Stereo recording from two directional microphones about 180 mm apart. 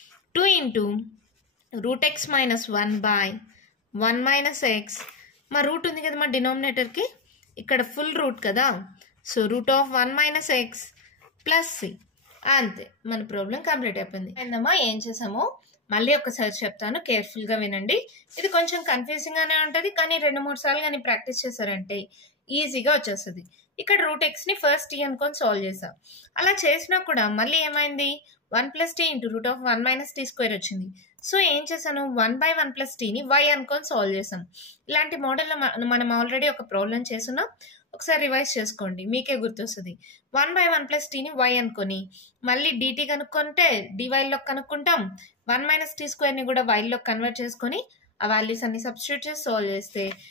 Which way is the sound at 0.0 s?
45° left (ahead or behind).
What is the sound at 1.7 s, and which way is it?
A woman's voice, 50° left (ahead or behind).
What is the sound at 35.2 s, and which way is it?
A woman's voice, 35° left (ahead or behind).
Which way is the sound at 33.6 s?
35° left (ahead or behind).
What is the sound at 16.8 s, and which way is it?
A woman's voice, 35° left (ahead or behind).